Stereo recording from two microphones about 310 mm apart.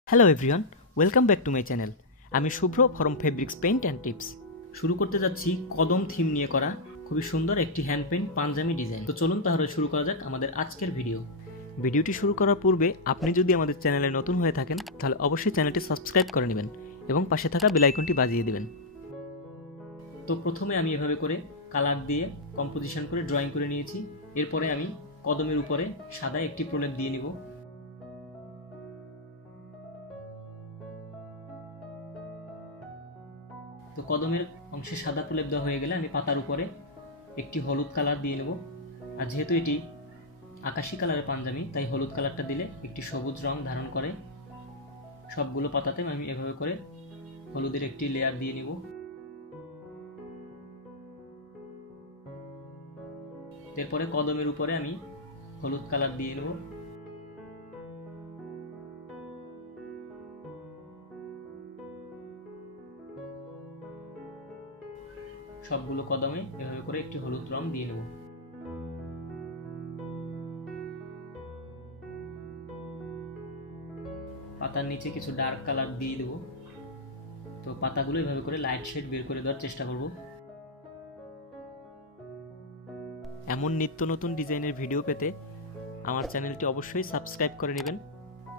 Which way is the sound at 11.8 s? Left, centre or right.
Left.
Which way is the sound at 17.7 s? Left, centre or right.
Left.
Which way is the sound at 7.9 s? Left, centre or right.
Left.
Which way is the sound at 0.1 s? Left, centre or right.
Left.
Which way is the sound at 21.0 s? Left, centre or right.
Left.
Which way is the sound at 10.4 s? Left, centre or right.
Left.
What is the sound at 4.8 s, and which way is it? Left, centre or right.
Speech, left.